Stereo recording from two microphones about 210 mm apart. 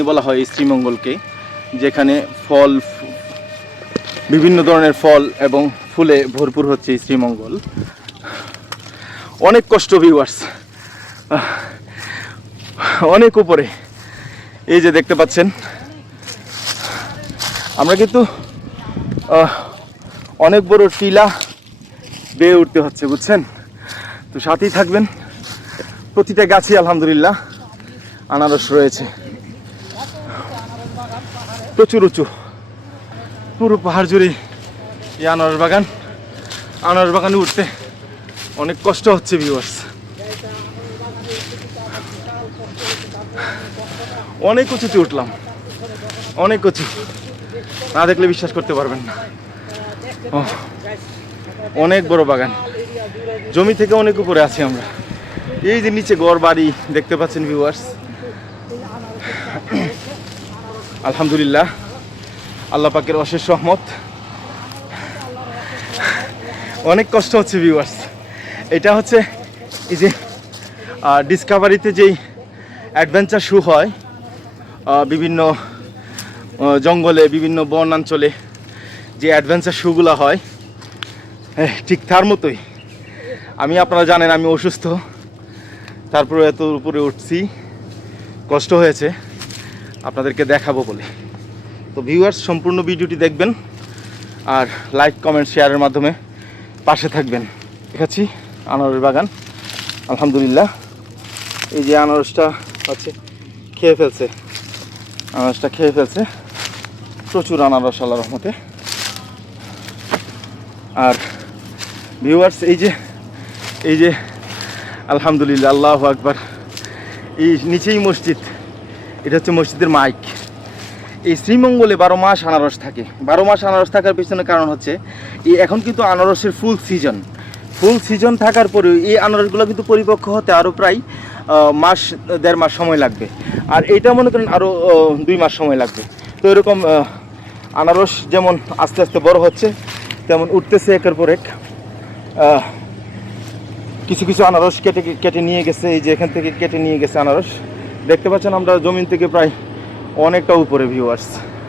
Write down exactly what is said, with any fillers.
বলা হয় শ্রীমঙ্গলকে, যেখানে ফল বিভিন্ন ধরনের ফল এবং ফুলে ভরপুর হচ্ছে এই শ্রীমঙ্গল। অনেক কষ্ট ভিউয়ার্স, অনেক উপরে। এই যে দেখতে পাচ্ছেন, আমরা কিন্তু অনেক বড় টিলা বেয়ে উঠতে হচ্ছে, বুঝছেন? তো সাথেই থাকবেন। প্রতিটা গাছে আলহামদুলিল্লাহ আনারস রয়েছে, প্রচুর উঁচু, পুরো পাহাড় জুড়ে এই আনারস বাগান। আনারস বাগানে উঠতে অনেক কষ্ট হচ্ছে ভিউয়ার্স, অনেক উঁচুতে উঠলাম, অনেক উঁচু, না দেখলে বিশ্বাস করতে পারবেন না। অনেক বড় বাগান, জমি থেকে অনেক উপরে আছি আমরা। এই যে নিচে ঘর বাড়ি দেখতে পাচ্ছেন ভিউয়ার্স। আলহামদুলিল্লাহ, আল্লাহ পাকের অশেষ রহমত। অনেক কষ্ট হচ্ছে ভিউয়ার্স। এটা হচ্ছে এই যে ডিসকভারিতে যেই অ্যাডভেঞ্চার শো হয় বিভিন্ন জঙ্গলে, বিভিন্ন বনাঞ্চলে যে অ্যাডভেঞ্চার শোগুলো হয়, ঠিক তার মতোই। আমি, আপনারা জানেন আমি অসুস্থ, তারপরে এত উপরে উঠছি, কষ্ট হয়েছে, আপনাদেরকে দেখাবো বলে। তো ভিউয়ার্স, সম্পূর্ণ ভিডিওটি দেখবেন আর লাইক কমেন্ট শেয়ারের মাধ্যমে পাশে থাকবেন। দেখাচ্ছি আনারস বাগান। আলহামদুলিল্লাহ, এই যে আনারসটা আছে খেয়ে ফেলছে, আনারসটা খেয়ে ফেলছে, প্রচুর আনারস আল্লাহর রহমতে। আর ভিউয়ার্স, এই যে এই যে আলহামদুলিল্লাহ, আল্লাহু আকবার, এই নিচেই মসজিদ, এটা হচ্ছে মসজিদের মাইক। এই শ্রীমঙ্গলে বারো মাস আনারস থাকে। বারো মাস আনারস থাকার পিছনে কারণ হচ্ছে এই এখন কিন্তু আনারসের ফুল সিজন। ফুল সিজন থাকার পরেও এই আনারসগুলো কিন্তু পরিপক্ক হতে আরও প্রায় মাস দেড় মাস সময় লাগবে, আর এটা মনে করেন আরও দুই মাস সময় লাগবে। তো এরকম আনারস যেমন আস্তে আস্তে বড় হচ্ছে, তেমন উঠতেছে একের পর এক। কিছু কিছু আনারস কেটে কেটে নিয়ে গেছে, এই যে এখান থেকে কেটে নিয়ে গেছে আনারস। দেখতে পাচ্ছেন আমরা জমিন থেকে প্রায় অনেকটা উপরে ভিউয়ার্স।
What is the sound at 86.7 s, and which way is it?
Speech, centre (ahead or behind).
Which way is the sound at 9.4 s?
Centre (ahead or behind).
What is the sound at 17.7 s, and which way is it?
Speech, centre (ahead or behind).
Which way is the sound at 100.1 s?
10° left (ahead or behind).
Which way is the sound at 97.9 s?
5° left (ahead or behind).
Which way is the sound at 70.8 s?
Centre (ahead or behind).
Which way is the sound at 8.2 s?
5° right (ahead or behind).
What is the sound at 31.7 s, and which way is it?
Speech, 10° right (ahead or behind).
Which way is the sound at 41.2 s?
Centre (ahead or behind).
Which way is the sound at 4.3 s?
10° right (ahead or behind).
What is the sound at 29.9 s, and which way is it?
Vehicle, 10° right (ahead or behind).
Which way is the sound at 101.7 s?
10° left (ahead or behind).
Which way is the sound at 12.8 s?
5° right (ahead or behind).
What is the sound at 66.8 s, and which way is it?
Speech, centre (ahead or behind).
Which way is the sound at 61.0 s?
Centre (ahead or behind).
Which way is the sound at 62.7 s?
Centre (ahead or behind).